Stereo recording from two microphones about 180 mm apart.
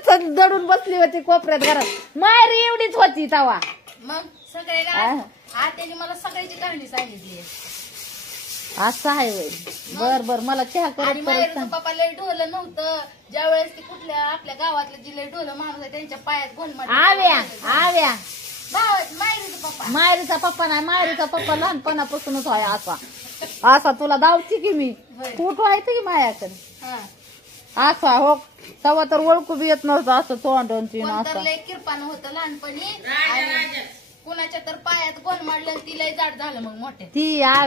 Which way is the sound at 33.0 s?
70° right (ahead or behind).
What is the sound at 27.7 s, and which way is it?
Speech, 15° right (ahead or behind).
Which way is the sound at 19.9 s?
15° right (ahead or behind).